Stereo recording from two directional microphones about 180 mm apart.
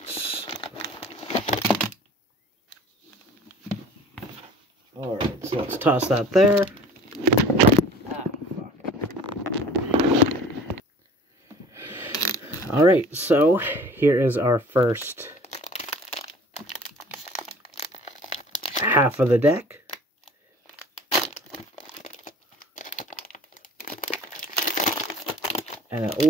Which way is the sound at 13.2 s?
10° right (ahead or behind).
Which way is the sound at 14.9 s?
10° right (ahead or behind).